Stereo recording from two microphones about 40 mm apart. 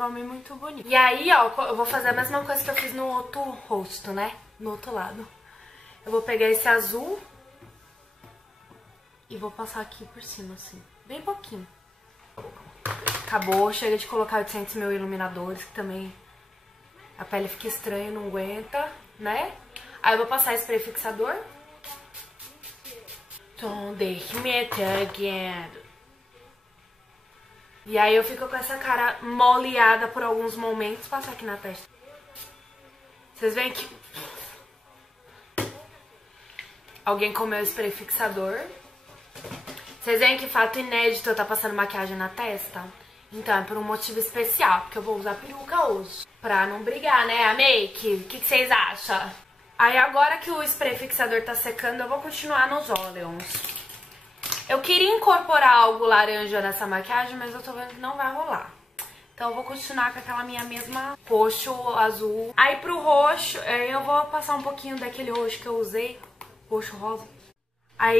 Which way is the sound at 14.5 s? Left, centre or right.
Centre.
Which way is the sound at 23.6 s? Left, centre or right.
Centre.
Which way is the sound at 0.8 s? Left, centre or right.
Centre.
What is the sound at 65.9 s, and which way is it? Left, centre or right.
A woman's voice, centre.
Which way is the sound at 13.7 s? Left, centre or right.
Left.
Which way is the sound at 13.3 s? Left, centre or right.
Centre.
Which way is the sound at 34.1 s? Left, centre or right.
Centre.